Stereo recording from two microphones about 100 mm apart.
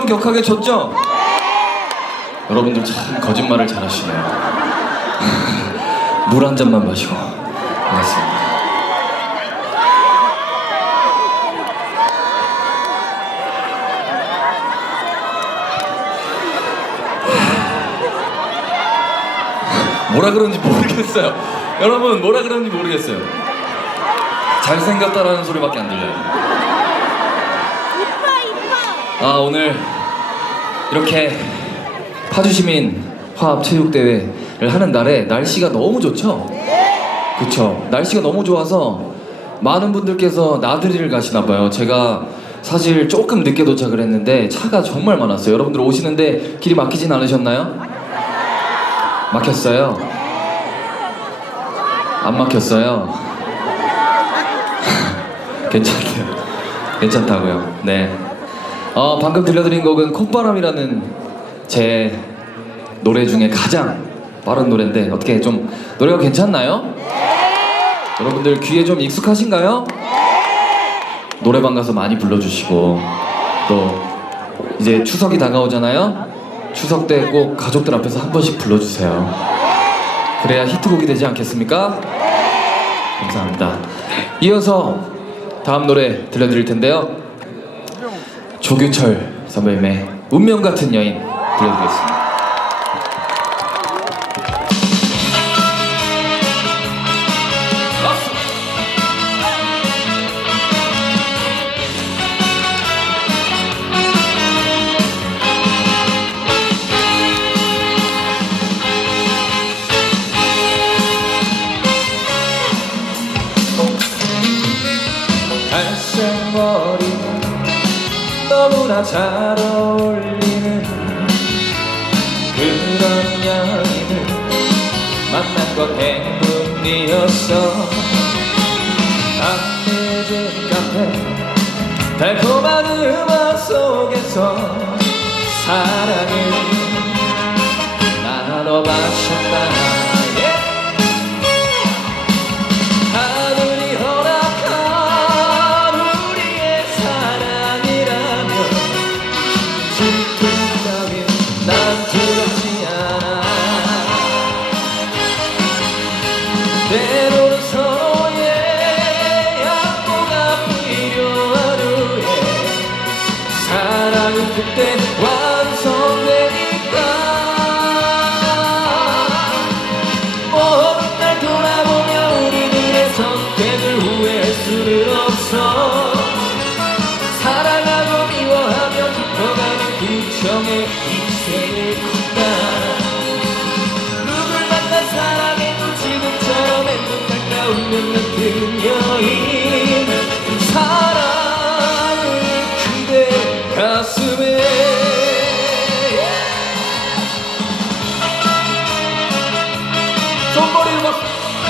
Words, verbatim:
격하게 쳤죠? 여러분들 참 거짓말을 잘하시네요. 물 한 잔만 마시고 반갑습니다. 뭐라 그런지 모르겠어요. 여러분 뭐라 그런지 모르겠어요. 잘생겼다라는 소리밖에 안 들려요. 아, 오늘 이렇게 파주시민 화합체육대회를 하는 날에 날씨가 너무 좋죠? 그쵸? 날씨가 너무 좋아서 많은 분들께서 나들이를 가시나봐요. 제가 사실 조금 늦게 도착을 했는데 차가 정말 많았어요. 여러분들 오시는데 길이 막히진 않으셨나요? 막혔어요? 안 막혔어요? 괜찮대요. 괜찮다고요. 네. 어, 방금 들려드린 곡은 콧바람이라는 제 노래 중에 가장 빠른 노래인데 어떻게 좀 노래가 괜찮나요? 여러분들 귀에 좀 익숙하신가요? 노래방 가서 많이 불러주시고 또 이제 추석이 다가오잖아요? 추석 때 꼭 가족들 앞에서 한 번씩 불러주세요. 그래야 히트곡이 되지 않겠습니까? 감사합니다. 이어서 다음 노래 들려드릴 텐데요. 조규철 선배님의 운명 같은 여인 들려드리겠습니다. 갈색 머리는 너무나 잘 어울리는 그런 여인을 만난 것 행운이었어. 밤늦은 카페 달콤한 음악 속에서 사랑을 나눠 마셨다. 때로는 서로의 양보가 필요한 후에 사랑은 그때 완성되니까. 모든 날 돌아보며 우리들의 선택을 후회할 수는 없어. 사랑하고 미워하며 깊어가는 구청의 인생을 걷다. 누굴 만나 사랑해도 지금처럼 행복할까. 운명 같은 여인 사랑을 그대 가슴에. 손머리 음악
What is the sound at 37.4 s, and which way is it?
A man's voice, 10° left (ahead or behind).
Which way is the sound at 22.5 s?
10° left (ahead or behind).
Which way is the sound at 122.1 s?
5° left (ahead or behind).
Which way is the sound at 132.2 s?
5° left (ahead or behind).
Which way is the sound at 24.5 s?
5° left (ahead or behind).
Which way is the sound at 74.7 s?
10° left (ahead or behind).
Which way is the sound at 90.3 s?
10° left (ahead or behind).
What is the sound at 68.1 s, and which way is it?
Speech, 5° left (ahead or behind).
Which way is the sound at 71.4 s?
5° left (ahead or behind).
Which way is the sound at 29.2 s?
5° left (ahead or behind).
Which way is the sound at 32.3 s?
5° left (ahead or behind).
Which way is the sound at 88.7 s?
5° left (ahead or behind).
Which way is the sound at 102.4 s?
5° left (ahead or behind).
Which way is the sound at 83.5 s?
10° left (ahead or behind).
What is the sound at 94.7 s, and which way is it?
Music, 5° left (ahead or behind).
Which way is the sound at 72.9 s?
25° right (ahead or behind).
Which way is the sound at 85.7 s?
5° left (ahead or behind).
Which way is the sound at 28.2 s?
20° left (ahead or behind).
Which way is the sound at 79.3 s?
25° right (ahead or behind).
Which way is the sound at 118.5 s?
5° left (ahead or behind).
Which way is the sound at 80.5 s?
5° left (ahead or behind).